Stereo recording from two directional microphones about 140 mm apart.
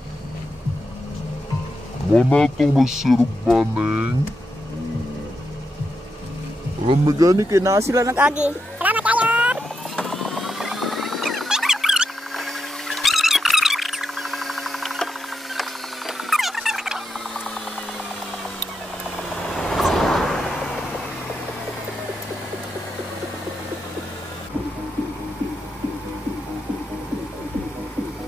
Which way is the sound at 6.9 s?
25° right (ahead or behind).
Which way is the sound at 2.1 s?
5° left (ahead or behind).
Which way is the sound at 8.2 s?
10° right (ahead or behind).